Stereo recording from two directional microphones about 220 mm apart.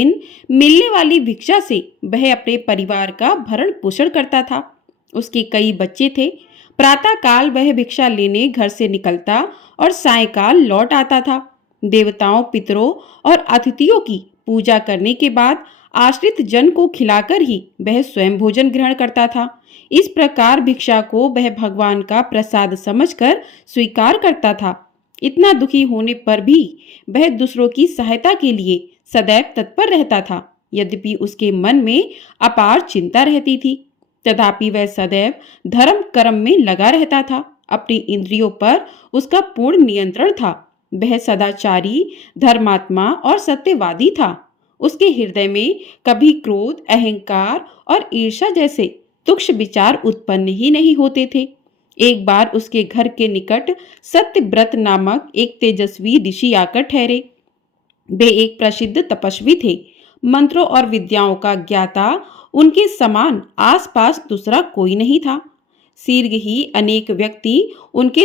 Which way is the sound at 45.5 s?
30° left (ahead or behind).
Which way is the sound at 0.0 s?
35° left (ahead or behind).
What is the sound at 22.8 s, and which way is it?
Speech, 30° left (ahead or behind).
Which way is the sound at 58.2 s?
30° left (ahead or behind).